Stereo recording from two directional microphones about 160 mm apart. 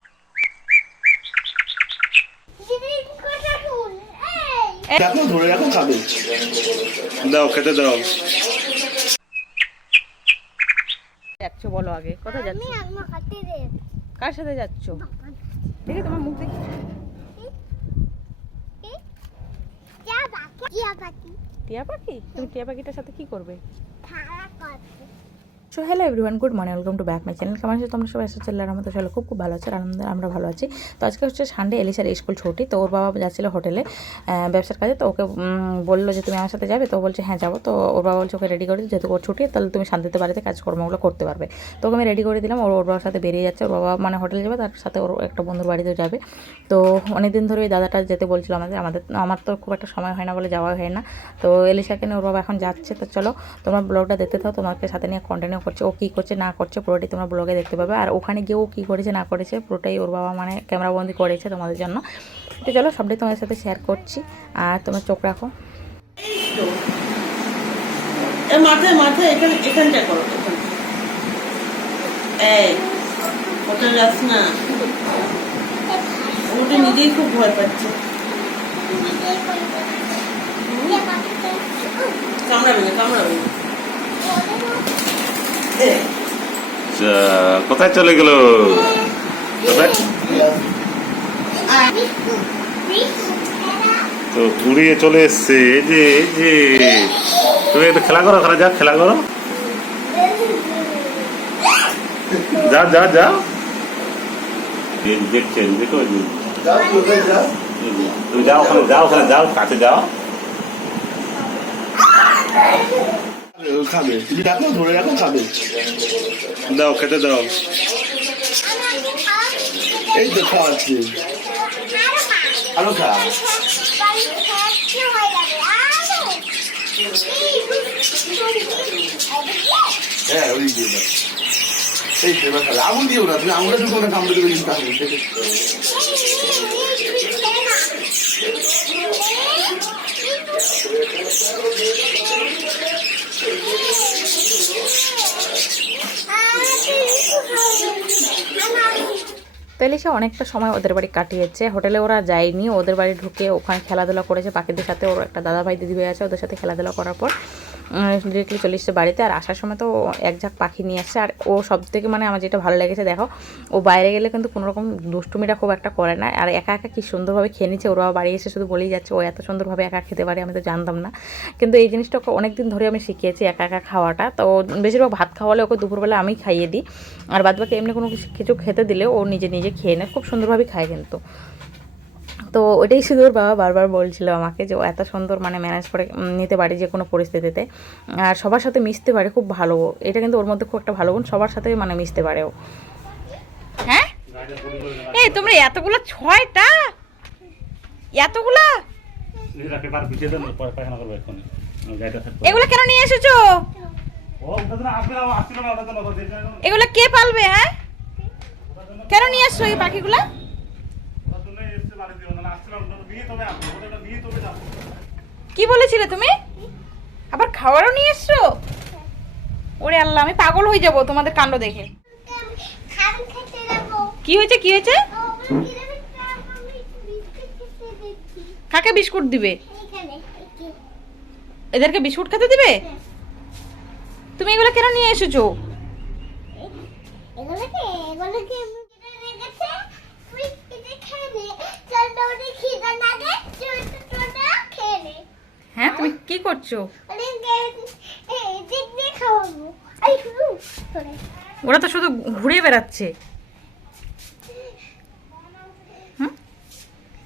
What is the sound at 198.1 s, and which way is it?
Speech, centre (ahead or behind).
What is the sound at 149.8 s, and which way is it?
Speech, 20° right (ahead or behind).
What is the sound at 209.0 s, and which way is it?
Speech, centre (ahead or behind).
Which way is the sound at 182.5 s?
15° right (ahead or behind).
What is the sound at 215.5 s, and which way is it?
A woman's voice, 10° left (ahead or behind).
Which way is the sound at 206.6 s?
Centre (ahead or behind).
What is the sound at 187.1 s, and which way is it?
A woman's voice, 20° right (ahead or behind).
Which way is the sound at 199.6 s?
65° left (ahead or behind).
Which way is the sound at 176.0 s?
15° right (ahead or behind).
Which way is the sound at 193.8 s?
Centre (ahead or behind).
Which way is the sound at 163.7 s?
15° right (ahead or behind).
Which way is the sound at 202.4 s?
15° left (ahead or behind).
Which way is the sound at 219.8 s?
15° left (ahead or behind).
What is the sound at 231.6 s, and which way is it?
Speech, centre (ahead or behind).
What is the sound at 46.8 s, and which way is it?
A woman's voice, 20° right (ahead or behind).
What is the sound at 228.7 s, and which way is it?
Speech, centre (ahead or behind).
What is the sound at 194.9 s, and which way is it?
Speech, 5° left (ahead or behind).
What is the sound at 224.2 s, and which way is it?
Speech, 5° left (ahead or behind).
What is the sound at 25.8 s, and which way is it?
Speech, 20° right (ahead or behind).